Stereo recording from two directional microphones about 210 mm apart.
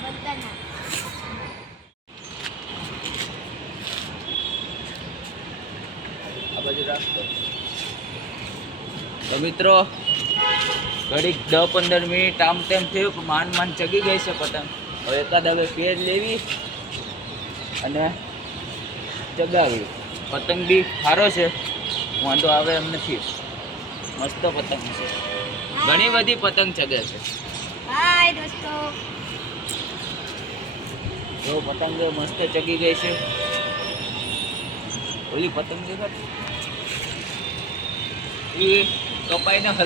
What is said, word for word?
આ બાજુ રાખતો. તો મિત્રો ઘડીક દસ પંદર મિનિટ આમ તેમ થયું પણ માન માન ચગી ગઈ છે પતંગ. હવે એકાદ હવે ફેર લેવી અને ચગાવી. પતંગ બી સારો છે, વાંધો આવે એમ નથી, મસ્ત પતંગ છે. ઘણી બધી પતંગ ચગે છે. હાય દોસ્તો, જો પતંગ મસ્ત ચગી ગઈ છે. ઓલી પતંગ દેખાતી એ કપાઈને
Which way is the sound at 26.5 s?
35° left (ahead or behind).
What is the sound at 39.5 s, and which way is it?
Speech, 35° left (ahead or behind).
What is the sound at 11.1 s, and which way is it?
Speech, 15° left (ahead or behind).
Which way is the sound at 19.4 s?
30° right (ahead or behind).